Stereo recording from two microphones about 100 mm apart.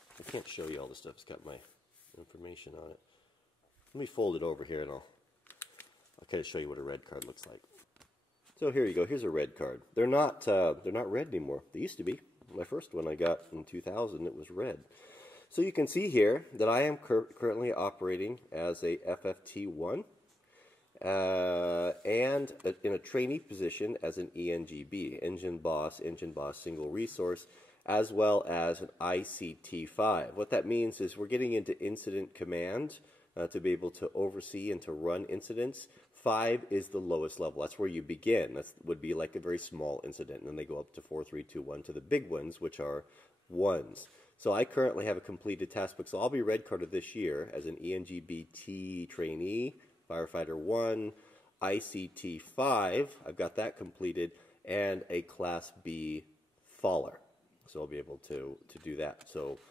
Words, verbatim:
I can't show you all the stuff. It's got my information on it. Let me fold it over here and I'll, I'll kind of show you what a red card looks like. So here you go. Here's a red card. They're not, uh, they're not red anymore. They used to be. My first one I got in two thousand, it was red. So you can see here that I am cur currently operating as a F F T one uh, and in a trainee position as an E N G B, Engine Boss, Engine Boss Single Resource, as well as an I C T five. What that means is we're getting into incident command uh, to be able to oversee and to run incidents. Five is the lowest level. That's where you begin. That would be like a very small incident, and then they go up to four, three, two, one to the big ones, which are ones. So I currently have a completed task book, so I'll be red carded this year as an E N G B T trainee, Firefighter one, I C T five, I've got that completed, and a Class B faller. So I'll be able to, to do that. So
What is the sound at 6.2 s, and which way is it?
Speech, 50° left (ahead or behind).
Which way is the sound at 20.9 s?
15° left (ahead or behind).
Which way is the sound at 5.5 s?
20° left (ahead or behind).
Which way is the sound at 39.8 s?
15° left (ahead or behind).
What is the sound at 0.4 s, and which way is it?
Speech, 50° left (ahead or behind).